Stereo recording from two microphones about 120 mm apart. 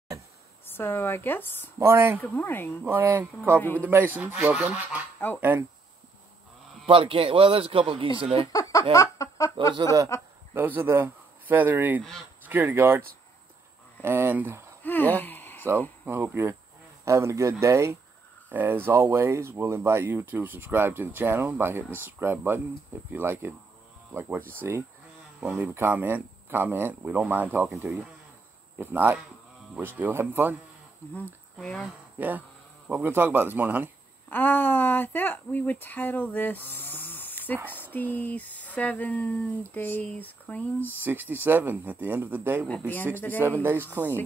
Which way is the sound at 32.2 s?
15° right (ahead or behind).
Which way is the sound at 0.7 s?
20° left (ahead or behind).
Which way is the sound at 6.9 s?
50° right (ahead or behind).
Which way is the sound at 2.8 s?
20° right (ahead or behind).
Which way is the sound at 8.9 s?
25° left (ahead or behind).